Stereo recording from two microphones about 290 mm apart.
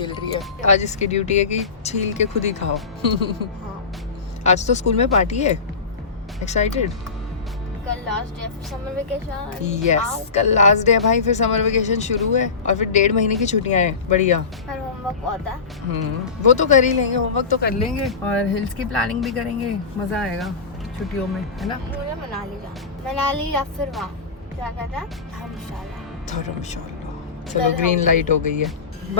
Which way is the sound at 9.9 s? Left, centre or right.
Left.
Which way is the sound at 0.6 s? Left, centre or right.
Left.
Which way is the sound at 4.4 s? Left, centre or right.
Left.